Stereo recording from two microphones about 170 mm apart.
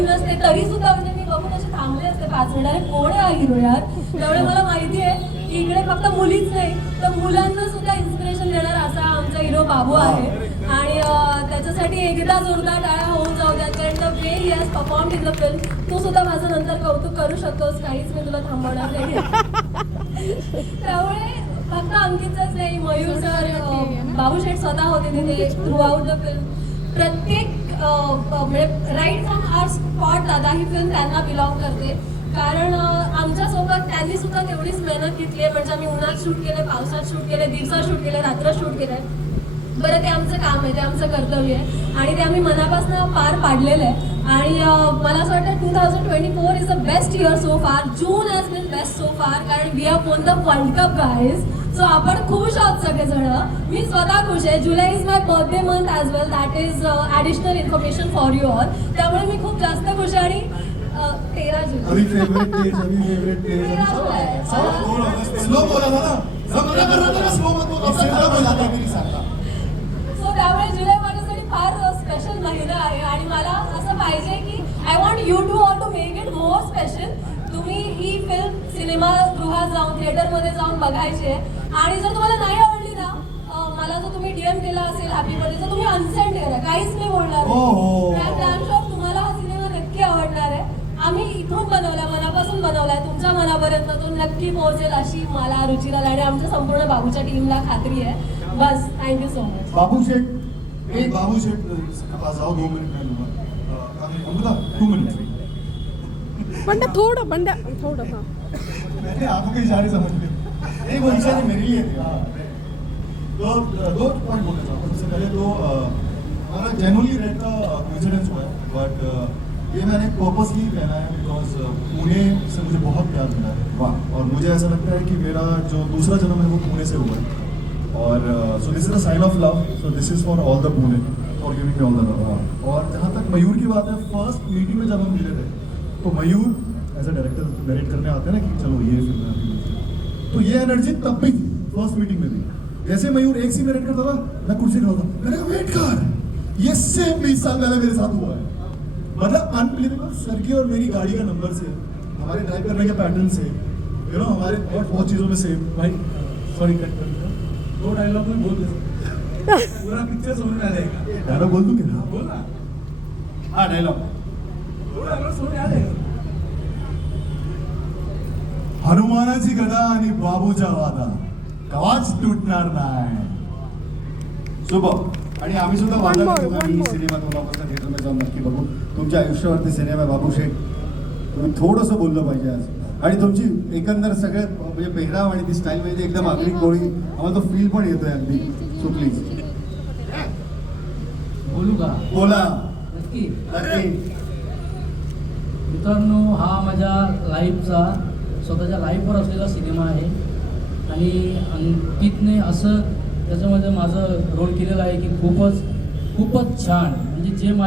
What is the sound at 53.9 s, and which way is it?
Speech, 35° right (ahead or behind).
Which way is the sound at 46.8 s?
30° right (ahead or behind).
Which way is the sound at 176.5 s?
65° left (ahead or behind).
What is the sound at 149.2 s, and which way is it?
A man's voice, 30° right (ahead or behind).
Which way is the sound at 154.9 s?
30° right (ahead or behind).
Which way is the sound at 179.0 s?
30° right (ahead or behind).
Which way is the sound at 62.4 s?
10° left (ahead or behind).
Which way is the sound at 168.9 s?
35° right (ahead or behind).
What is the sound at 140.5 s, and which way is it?
A man's voice, 30° right (ahead or behind).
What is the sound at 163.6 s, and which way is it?
A man's voice, 40° right (ahead or behind).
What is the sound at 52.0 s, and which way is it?
Speech, 35° right (ahead or behind).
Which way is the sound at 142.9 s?
35° right (ahead or behind).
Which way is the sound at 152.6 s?
30° right (ahead or behind).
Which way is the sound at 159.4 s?
15° right (ahead or behind).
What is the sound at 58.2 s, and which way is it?
Speech, 35° right (ahead or behind).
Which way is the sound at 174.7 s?
40° right (ahead or behind).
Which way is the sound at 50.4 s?
35° right (ahead or behind).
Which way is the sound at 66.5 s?
30° right (ahead or behind).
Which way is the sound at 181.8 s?
25° right (ahead or behind).